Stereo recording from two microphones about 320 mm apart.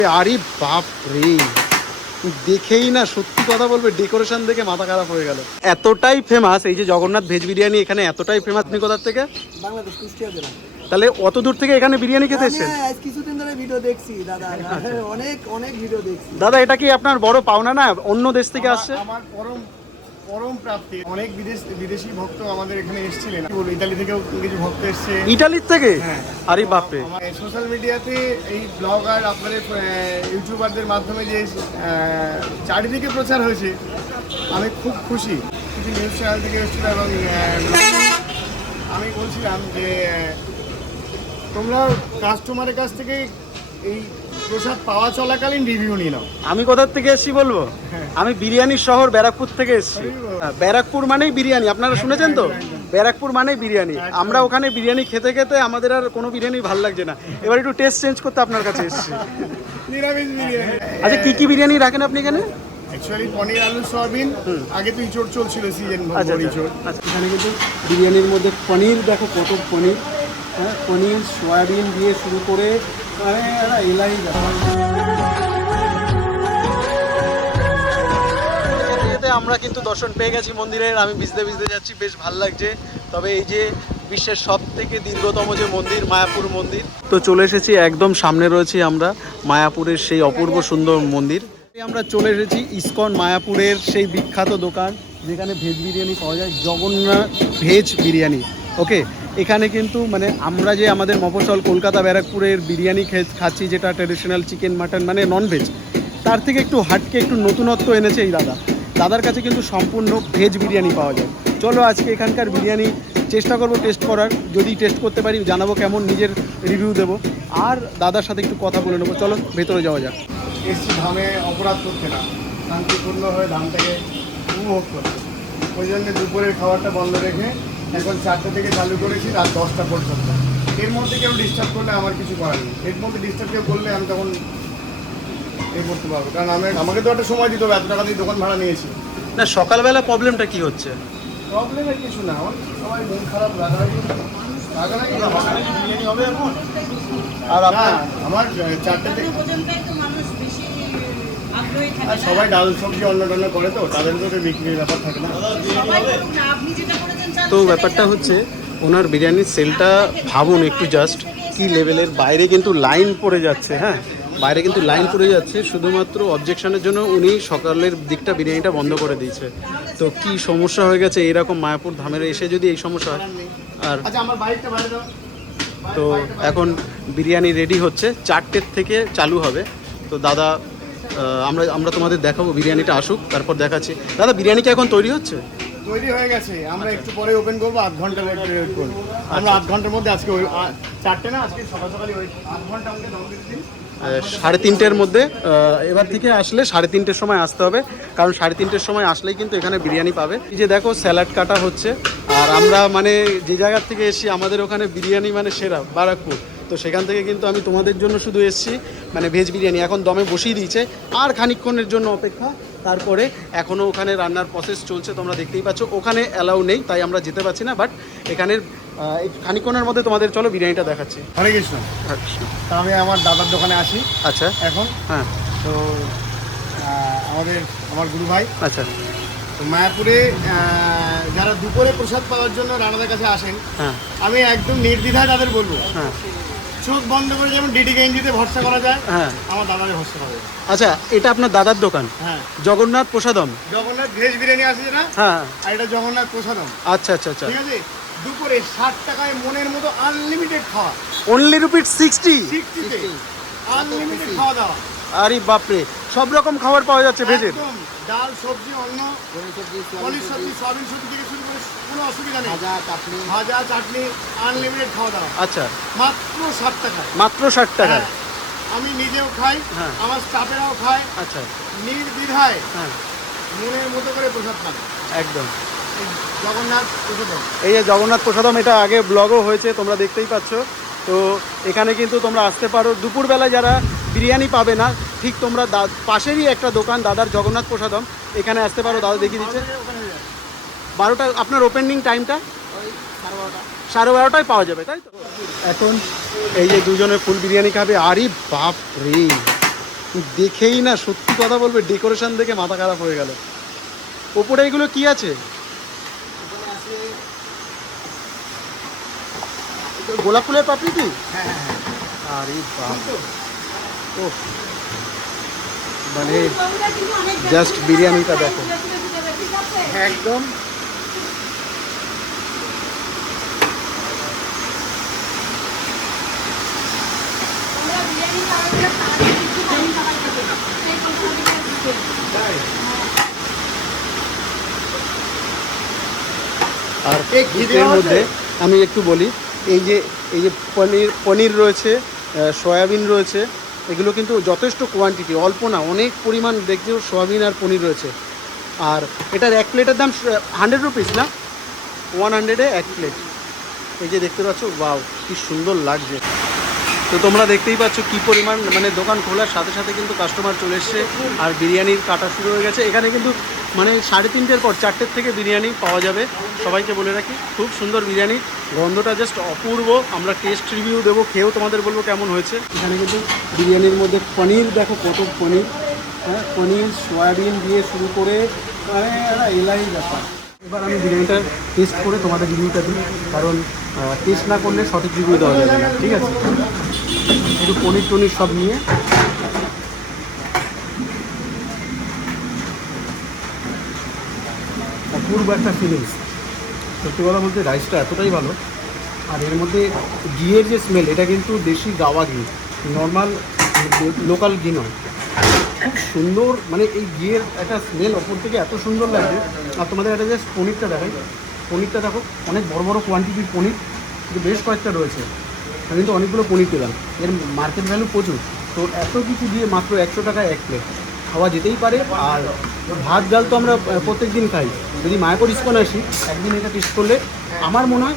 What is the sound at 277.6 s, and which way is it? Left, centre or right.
Speech, centre.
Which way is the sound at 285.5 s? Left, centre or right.
Centre.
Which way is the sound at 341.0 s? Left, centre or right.
Centre.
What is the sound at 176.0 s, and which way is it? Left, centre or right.
Speech, centre.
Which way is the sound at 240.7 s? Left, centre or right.
Centre.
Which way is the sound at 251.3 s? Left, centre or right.
Centre.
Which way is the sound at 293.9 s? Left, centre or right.
Centre.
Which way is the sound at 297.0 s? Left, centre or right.
Centre.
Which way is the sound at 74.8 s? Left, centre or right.
Centre.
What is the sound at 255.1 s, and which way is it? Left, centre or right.
Speech, centre.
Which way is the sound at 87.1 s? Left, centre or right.
Centre.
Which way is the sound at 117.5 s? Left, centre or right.
Centre.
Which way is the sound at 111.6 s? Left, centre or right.
Centre.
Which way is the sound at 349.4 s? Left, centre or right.
Centre.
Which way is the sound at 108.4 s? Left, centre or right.
Right.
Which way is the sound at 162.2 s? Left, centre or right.
Right.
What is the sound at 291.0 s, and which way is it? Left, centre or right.
Speech, centre.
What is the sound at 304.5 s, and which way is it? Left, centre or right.
Speech, centre.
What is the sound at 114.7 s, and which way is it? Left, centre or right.
Speech, centre.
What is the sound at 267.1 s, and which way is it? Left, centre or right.
Speech, centre.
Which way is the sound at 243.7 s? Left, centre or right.
Right.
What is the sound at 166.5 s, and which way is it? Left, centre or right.
Speech, centre.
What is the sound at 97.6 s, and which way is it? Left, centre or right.
Speech, centre.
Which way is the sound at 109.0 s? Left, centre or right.
Centre.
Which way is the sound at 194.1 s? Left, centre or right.
Centre.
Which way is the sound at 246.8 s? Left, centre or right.
Centre.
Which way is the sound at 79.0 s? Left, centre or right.
Centre.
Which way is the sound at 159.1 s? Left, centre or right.
Centre.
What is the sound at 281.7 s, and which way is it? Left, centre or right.
Speech, centre.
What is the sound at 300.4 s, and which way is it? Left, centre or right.
Speech, centre.